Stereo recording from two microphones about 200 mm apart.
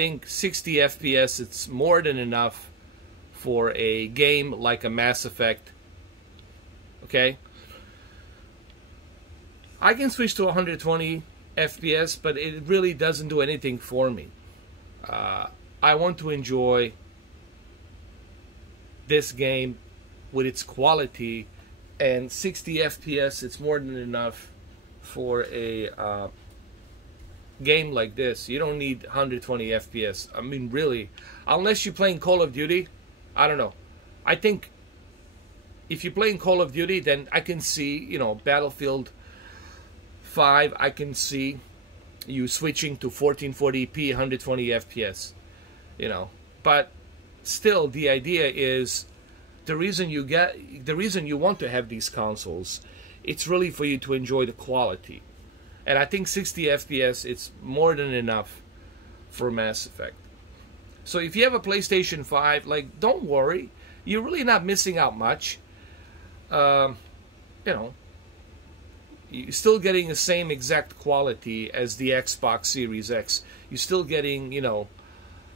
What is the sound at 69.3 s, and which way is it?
Speech, 50° right (ahead or behind).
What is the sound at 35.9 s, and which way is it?
Speech, 50° right (ahead or behind).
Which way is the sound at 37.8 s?
50° right (ahead or behind).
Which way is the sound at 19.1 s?
50° right (ahead or behind).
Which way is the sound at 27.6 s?
55° right (ahead or behind).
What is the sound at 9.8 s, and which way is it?
Speech, 55° right (ahead or behind).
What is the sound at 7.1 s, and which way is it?
Speech, 50° right (ahead or behind).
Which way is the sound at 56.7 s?
50° right (ahead or behind).